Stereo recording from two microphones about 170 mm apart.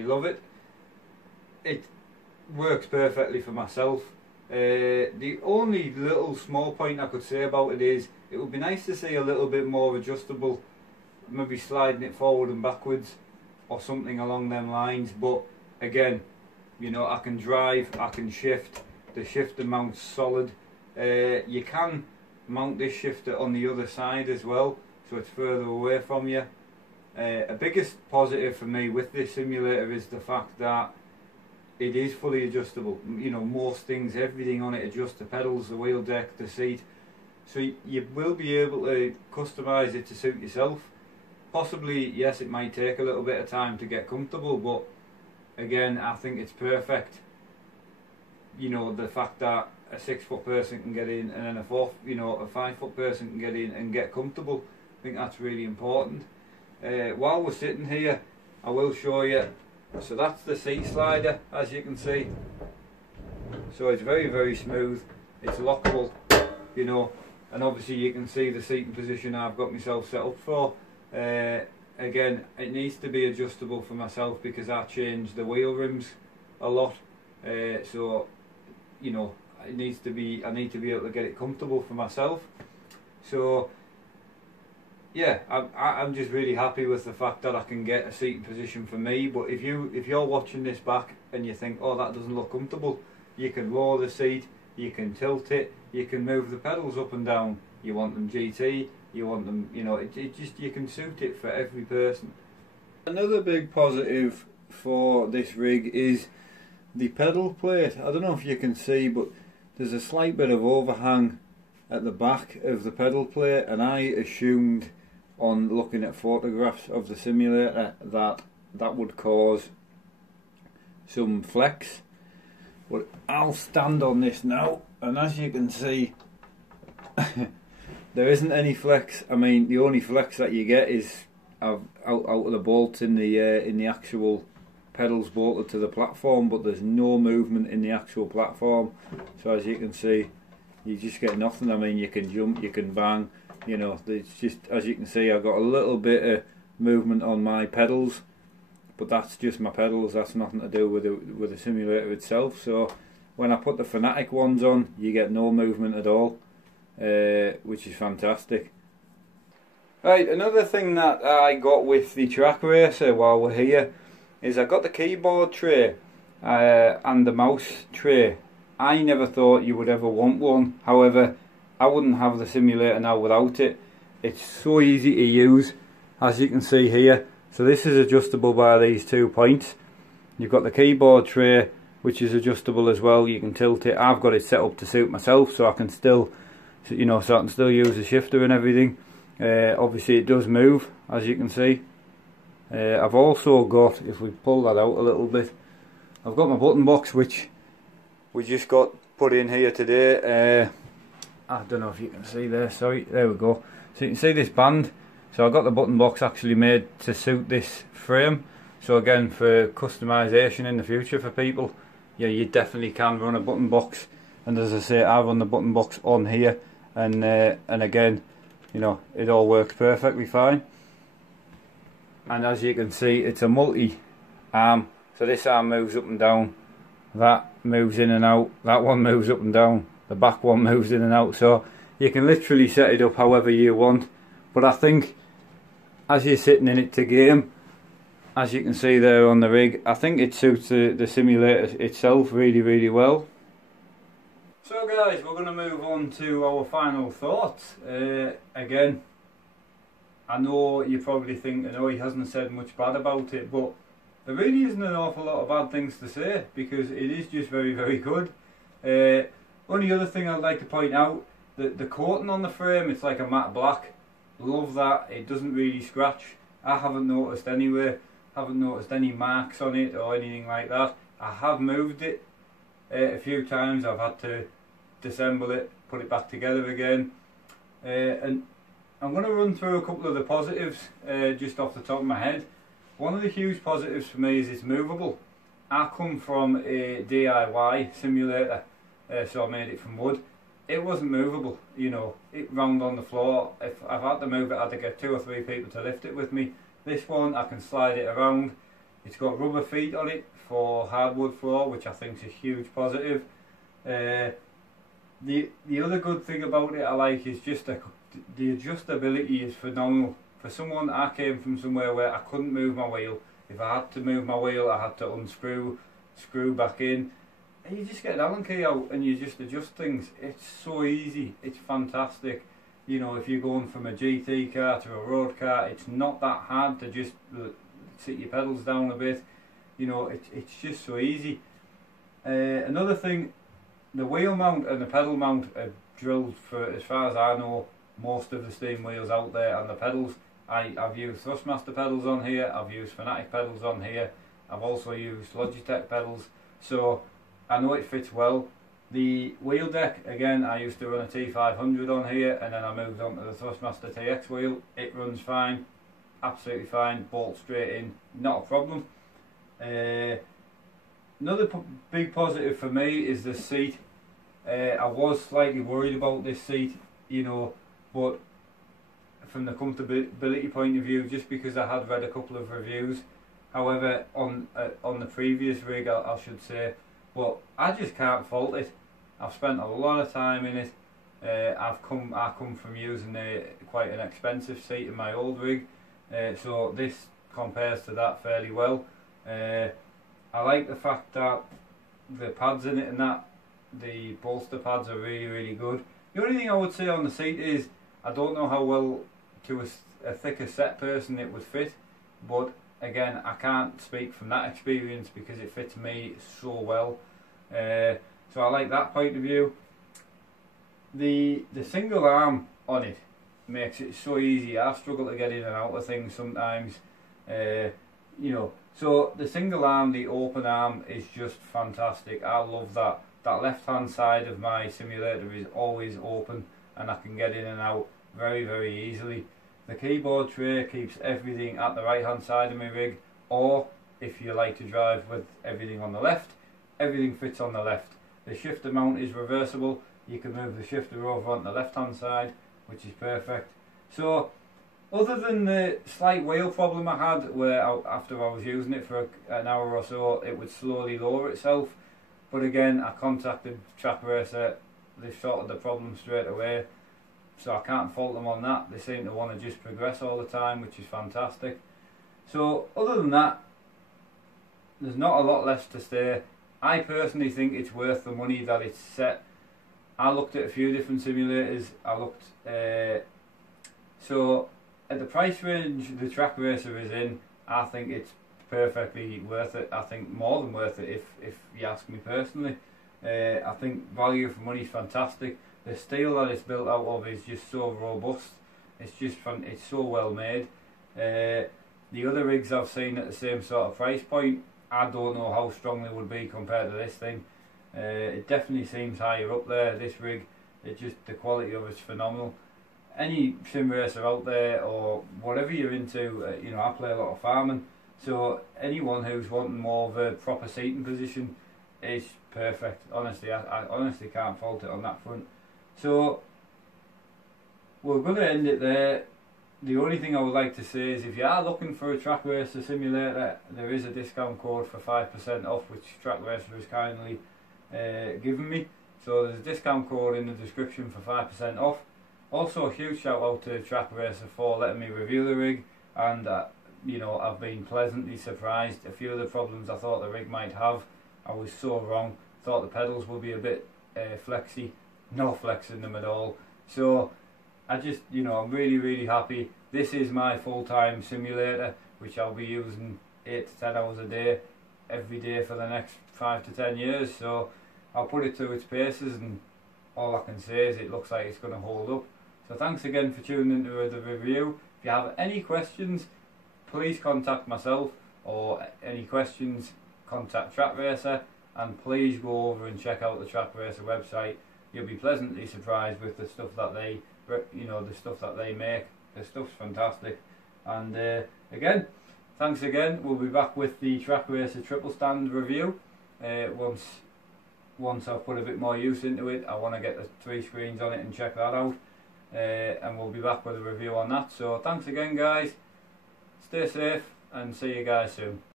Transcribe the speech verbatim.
I love it. It works perfectly for myself. Uh, the only little small point I could say about it is it would be nice to see a little bit more adjustable, maybe sliding it forward and backwards or something along them lines, but again, you know, I can drive, I can shift, the shifter mounts solid. Uh, you can mount this shifter on the other side as well, so it's further away from you. Uh, a biggest positive for me with this simulator is the fact that it is fully adjustable. You know, most things, everything on it adjusts, the pedals, the wheel deck, the seat. So you will be able to customise it to suit yourself. Possibly, yes, it might take a little bit of time to get comfortable, but again, I think it's perfect. You know, the fact that a six foot person can get in and then a four, you know, a five foot person can get in and get comfortable. I think that's really important. Uh, while we're sitting here, I will show you. So that's the seat slider, as you can see. So it's very, very smooth. It's lockable, you know, and obviously you can see the seating position I've got myself set up for. Uh, again, it needs to be adjustable for myself because I change the wheel rims a lot. Uh, so, you know, it needs to be. I need to be able to get it comfortable for myself. So, yeah, I'm, I'm just really happy with the fact that I can get a seating position for me. But if you if you're watching this back and you think, oh, that doesn't look comfortable, you can lower the seat, you can tilt it, you can move the pedals up and down. You want them G T, you want them, you know, it, it just, you can suit it for every person. Another big positive for this rig is the pedal plate. I don't know if you can see, but there's a slight bit of overhang at the back of the pedal plate, and I assumed on looking at photographs of the simulator that that would cause some flex. But I'll stand on this now, and as you can see, there isn't any flex. I mean, the only flex that you get is out, out of the bolts in the uh, in the actual pedals bolted to the platform, but there's no movement in the actual platform. So as you can see, you just get nothing. I mean, you can jump, you can bang, you know, it's just, as you can see, I've got a little bit of movement on my pedals, but that's just my pedals, that's nothing to do with the, with the simulator itself. So when I put the Fanatec ones on, you get no movement at all, uh, which is fantastic. Right, another thing that I got with the Track Racer while we're here is I got the keyboard tray uh, and the mouse tray. I never thought you would ever want one, however I wouldn't have the simulator now without it. It's so easy to use, as you can see here. So this is adjustable by these two points. You've got the keyboard tray, which is adjustable as well. You can tilt it. I've got it set up to suit myself, so I can still, you know, so I can still use the shifter and everything. Uh, obviously it does move, as you can see. Uh, I've also got, if we pull that out a little bit, I've got my button box, which we just got put in here today. Uh, I don't know if you can see there, sorry, there we go. So you can see this band. So I got the button box actually made to suit this frame. So again, for customization in the future for people, yeah, you definitely can run a button box. And as I say, I run the button box on here, and uh, and again, you know, it all works perfectly fine. And as you can see, it's a multi-arm, so this arm moves up and down, that moves in and out, that one moves up and down, the back one moves in and out, so you can literally set it up however you want. But I think as you're sitting in it to game, as you can see there on the rig, I think it suits the, the simulator itself really really well. So guys, we're going to move on to our final thoughts. Uh, again, I know you're probably thinking, oh, he hasn't said much bad about it, but there really isn't an awful lot of bad things to say, because it is just very very good. Uh, only other thing I'd like to point out, that the coating on the frame, it's like a matte black. Love that, it doesn't really scratch. I haven't noticed anyway, haven't noticed any marks on it or anything like that. I have moved it Uh, a few times. I've had to disassemble it, put it back together again, uh, and I'm going to run through a couple of the positives uh, just off the top of my head. One of the huge positives for me is it's movable. I come from a D I Y simulator, uh, so I made it from wood. It wasn't movable, you know, it round on the floor. If I've had to move it, I had to get two or three people to lift it with me. This one, I can slide it around. It's got rubber feet on it for hardwood floor, which I think is a huge positive. Uh, the the other good thing about it I like is just the, the adjustability is phenomenal. For someone, I came from somewhere where I couldn't move my wheel. If I had to move my wheel, I had to unscrew, screw back in, and you just get an Allen key out and you just adjust things. It's so easy, it's fantastic. You know, if you're going from a G T car to a road car, it's not that hard to just sit your pedals down a bit. You know, it, it's just so easy. Uh, another thing, the wheel mount and the pedal mount are drilled for, as far as I know, most of the steam wheels out there, and the pedals. I, I've used Thrustmaster pedals on here, I've used Fanatec pedals on here, I've also used Logitech pedals, so I know it fits well. The wheel deck, again, I used to run a T five hundred on here, and then I moved on to the Thrustmaster T X wheel. It runs fine, absolutely fine, bolt straight in, not a problem. Uh, another po big positive for me is the seat. Uh, I was slightly worried about this seat, you know, but from the comfortability point of view, just because I had read a couple of reviews. However, on uh, on the previous rig, I, I should say, but I just can't fault it. I've spent a lot of time in it. Uh, I've come I come from using a, quite an expensive seat in my old rig, uh, so this compares to that fairly well. Uh, I like the fact that the pads in it and that the bolster pads are really really good. The only thing I would say on the seat is I don't know how well to a, a thicker set person it would fit, but again I can't speak from that experience because it fits me so well. Uh, so I like that point of view. The the single arm on it makes it so easy. I struggle to get in and out of things sometimes, uh, you know. So the single arm, the open arm, is just fantastic. I love that. That left hand side of my simulator is always open and I can get in and out very very easily. The keyboard tray keeps everything at the right hand side of my rig, or if you like to drive with everything on the left, everything fits on the left. The shifter mount is reversible. You can move the shifter over on the left hand side, which is perfect. So other than the slight wheel problem I had where I, after I was using it for an hour or so it would slowly lower itself, but again I contacted Track Racer, they sorted the problem straight away, so I can't fault them on that. They seem to want to just progress all the time, which is fantastic. So other than that, there's not a lot less to say. I personally think it's worth the money that it's set. I looked at a few different simulators. I looked uh, so at the price range the Track Racer is in, I think it's perfectly worth it. I think more than worth it if, if you ask me personally. Uh, I think value for money is fantastic. The steel that it's built out of is just so robust. It's just fun. It's so well made. Uh, the other rigs I've seen at the same sort of price point, I don't know how strong they would be compared to this thing. Uh, it definitely seems higher up there. This rig, it just the quality of it's phenomenal. Any sim racer out there or whatever you're into, uh, you know, I play a lot of farming, so anyone who's wanting more of a proper seating position is perfect. Honestly, I, I honestly can't fault it on that front. So we're going to end it there. The only thing I would like to say is if you are looking for a Track Racer simulator, there is a discount code for five percent off which Track Racer has kindly uh, given me. So there's a discount code in the description for five percent off. Also a huge shout out to Track Racer for letting me review the rig, and uh, you know, I've been pleasantly surprised. A few of the problems I thought the rig might have, I was so wrong. Thought the pedals would be a bit uh, flexy. No flex in them at all. So I just, you know, I'm really really happy. This is my full-time simulator which I'll be using eight to ten hours a day every day for the next five to ten years, so I'll put it to its paces, and all I can say is it looks like it's going to hold up. So thanks again for tuning into the review. If you have any questions, please contact myself, or any questions contact Track Racer, and please go over and check out the Track Racer website. You'll be pleasantly surprised with the stuff that they, you know, the stuff that they make. The stuff's fantastic. And uh, again, thanks again. We'll be back with the Track Racer triple stand review uh, once once I've put a bit more use into it. I want to get the three screens on it and check that out, uh, and we'll be back with a review on that. So thanks again guys, stay safe and see you guys soon.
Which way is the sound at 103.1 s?
55° right (ahead or behind).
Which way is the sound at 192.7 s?
10° left (ahead or behind).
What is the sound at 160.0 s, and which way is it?
A man's voice, 10° left (ahead or behind).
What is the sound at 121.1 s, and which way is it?
Speech, 55° right (ahead or behind).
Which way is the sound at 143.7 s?
55° right (ahead or behind).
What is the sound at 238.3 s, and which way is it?
Speech, centre (ahead or behind).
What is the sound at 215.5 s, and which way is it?
Speech, 15° right (ahead or behind).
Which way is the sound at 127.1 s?
40° right (ahead or behind).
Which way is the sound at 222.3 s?
20° left (ahead or behind).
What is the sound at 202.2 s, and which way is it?
Speech, 5° left (ahead or behind).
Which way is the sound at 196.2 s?
25° right (ahead or behind).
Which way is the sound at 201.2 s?
20° right (ahead or behind).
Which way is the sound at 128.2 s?
55° right (ahead or behind).